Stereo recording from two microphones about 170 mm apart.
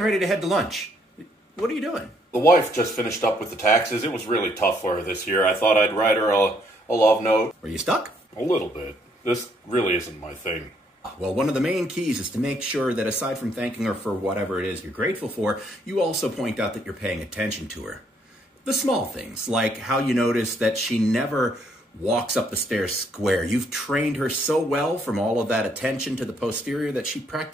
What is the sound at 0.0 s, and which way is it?
Speech, centre (ahead or behind).